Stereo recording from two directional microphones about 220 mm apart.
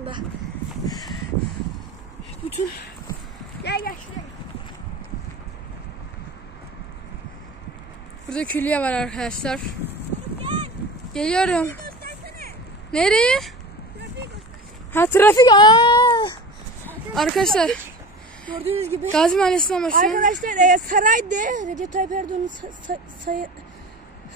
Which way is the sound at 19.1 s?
5° left (ahead or behind).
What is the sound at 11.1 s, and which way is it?
Speech, 5° left (ahead or behind).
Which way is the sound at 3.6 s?
45° left (ahead or behind).